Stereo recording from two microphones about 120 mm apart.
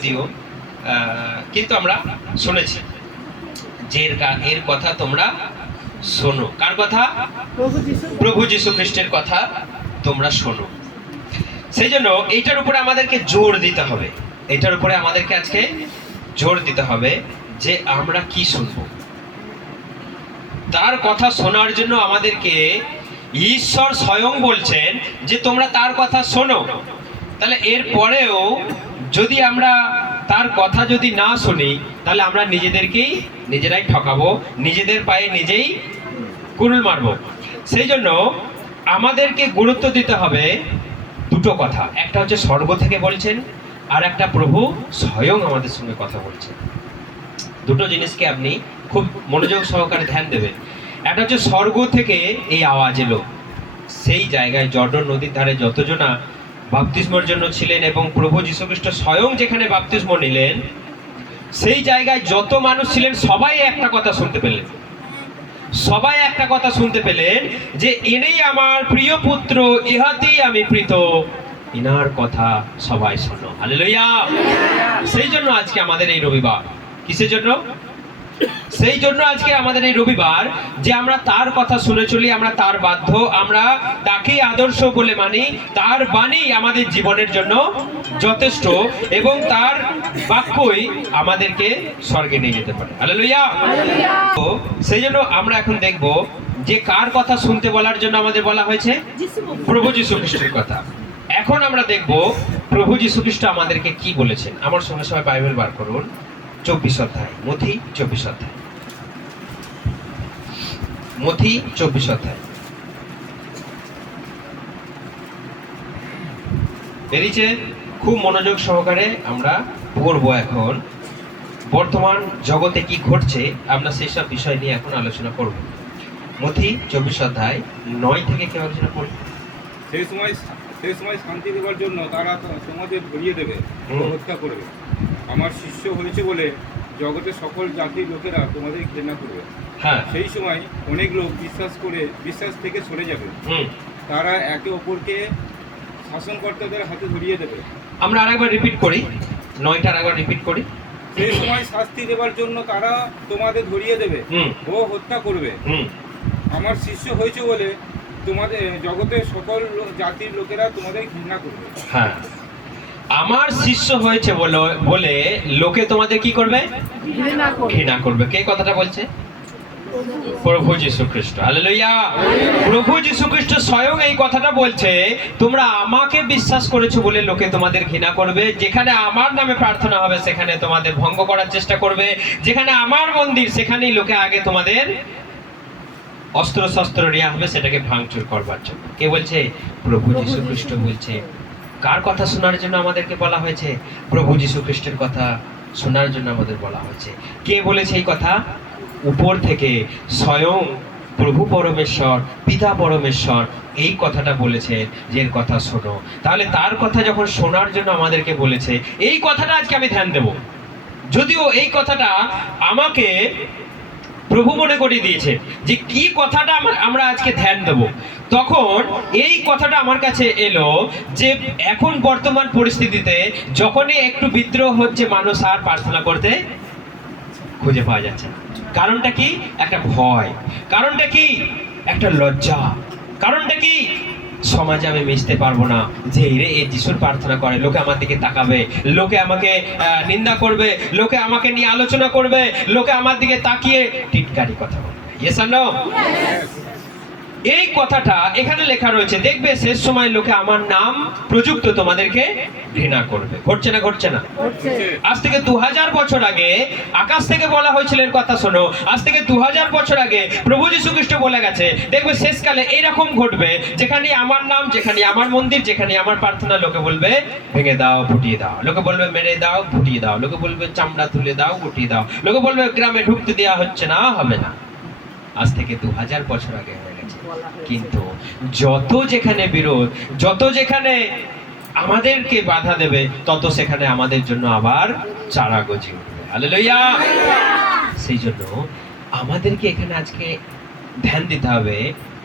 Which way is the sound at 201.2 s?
55° right (ahead or behind).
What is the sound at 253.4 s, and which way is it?
A man's voice, 55° right (ahead or behind).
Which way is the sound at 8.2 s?
60° right (ahead or behind).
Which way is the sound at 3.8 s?
55° right (ahead or behind).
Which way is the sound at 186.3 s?
55° right (ahead or behind).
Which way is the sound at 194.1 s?
65° right (ahead or behind).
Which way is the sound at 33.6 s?
60° right (ahead or behind).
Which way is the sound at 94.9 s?
60° right (ahead or behind).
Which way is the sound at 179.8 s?
60° right (ahead or behind).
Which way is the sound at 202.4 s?
55° right (ahead or behind).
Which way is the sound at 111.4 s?
55° right (ahead or behind).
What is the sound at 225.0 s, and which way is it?
A man's voice, 60° right (ahead or behind).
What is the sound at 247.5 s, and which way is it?
A man's voice, 60° right (ahead or behind).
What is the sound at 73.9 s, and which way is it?
A man's voice, 60° right (ahead or behind).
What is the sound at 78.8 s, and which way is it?
A man's voice, 60° right (ahead or behind).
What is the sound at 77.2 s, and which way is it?
A man's voice, 60° right (ahead or behind).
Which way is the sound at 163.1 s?
60° right (ahead or behind).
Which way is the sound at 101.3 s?
55° right (ahead or behind).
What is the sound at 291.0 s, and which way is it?
A man's voice, 60° right (ahead or behind).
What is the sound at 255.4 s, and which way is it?
A man's voice, 60° right (ahead or behind).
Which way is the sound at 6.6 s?
60° right (ahead or behind).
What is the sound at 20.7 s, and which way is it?
A man's voice, 55° right (ahead or behind).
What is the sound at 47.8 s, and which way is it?
A man's voice, 60° right (ahead or behind).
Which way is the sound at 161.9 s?
55° right (ahead or behind).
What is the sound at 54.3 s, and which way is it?
A man's voice, 60° right (ahead or behind).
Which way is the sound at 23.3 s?
60° right (ahead or behind).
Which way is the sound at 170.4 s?
60° right (ahead or behind).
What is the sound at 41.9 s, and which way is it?
A man's voice, 55° right (ahead or behind).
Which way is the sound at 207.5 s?
60° right (ahead or behind).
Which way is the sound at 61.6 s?
60° right (ahead or behind).